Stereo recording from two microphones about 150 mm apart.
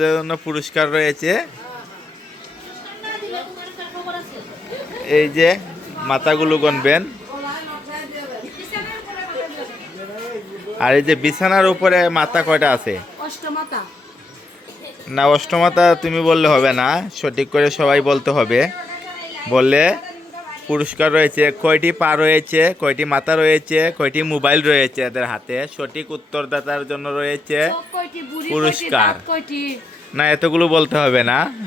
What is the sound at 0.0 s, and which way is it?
A man's voice, centre (ahead or behind).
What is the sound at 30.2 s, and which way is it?
Speech, 5° right (ahead or behind).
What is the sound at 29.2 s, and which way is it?
A woman's voice, 85° left.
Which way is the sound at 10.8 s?
5° right (ahead or behind).